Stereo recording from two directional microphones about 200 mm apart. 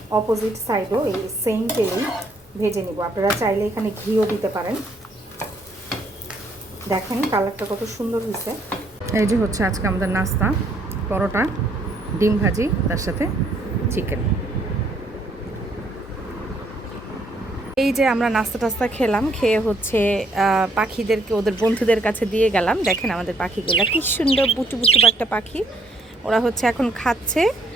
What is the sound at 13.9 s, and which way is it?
Speech, 10° right (ahead or behind).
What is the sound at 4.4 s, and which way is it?
A woman's voice, 15° right (ahead or behind).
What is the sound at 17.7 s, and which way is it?
A woman's voice, centre (ahead or behind).